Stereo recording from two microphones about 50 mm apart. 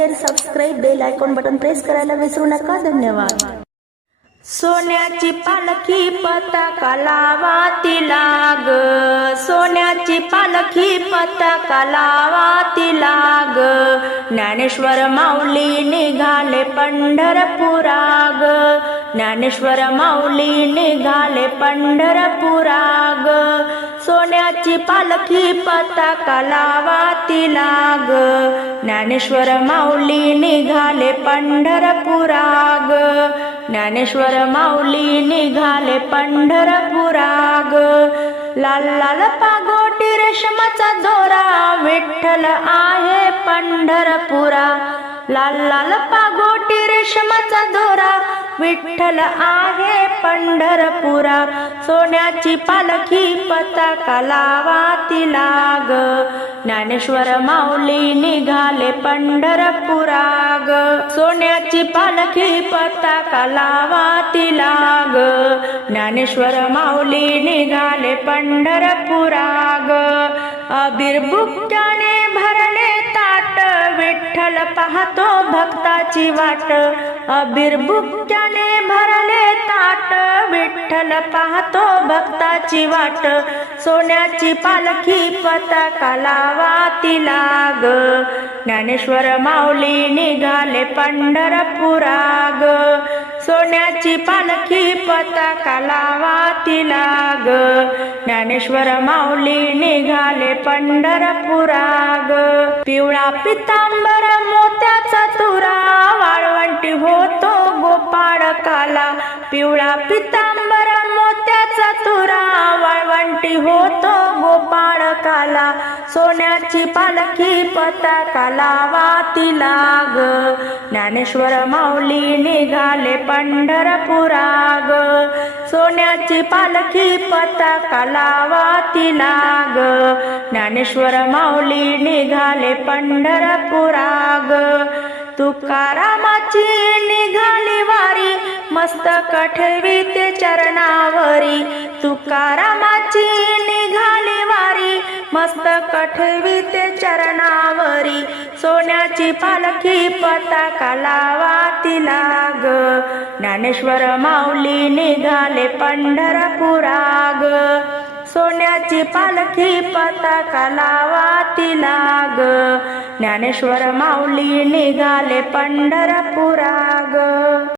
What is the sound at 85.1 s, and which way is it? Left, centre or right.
Music, left.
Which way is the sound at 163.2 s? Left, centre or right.
Right.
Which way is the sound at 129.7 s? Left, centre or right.
Left.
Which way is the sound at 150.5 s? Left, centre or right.
Centre.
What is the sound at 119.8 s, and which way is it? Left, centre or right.
Mantra, left.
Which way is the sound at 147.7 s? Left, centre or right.
Centre.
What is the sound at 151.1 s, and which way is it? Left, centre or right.
Music, right.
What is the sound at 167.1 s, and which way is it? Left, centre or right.
Mantra, right.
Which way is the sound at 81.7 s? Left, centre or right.
Left.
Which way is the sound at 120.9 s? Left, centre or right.
Left.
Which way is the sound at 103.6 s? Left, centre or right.
Left.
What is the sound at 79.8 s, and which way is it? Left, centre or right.
Music, left.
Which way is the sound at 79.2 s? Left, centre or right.
Left.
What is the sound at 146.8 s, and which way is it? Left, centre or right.
Mantra, right.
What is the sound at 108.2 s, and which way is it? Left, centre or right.
Music, left.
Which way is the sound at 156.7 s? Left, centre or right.
Right.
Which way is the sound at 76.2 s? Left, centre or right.
Left.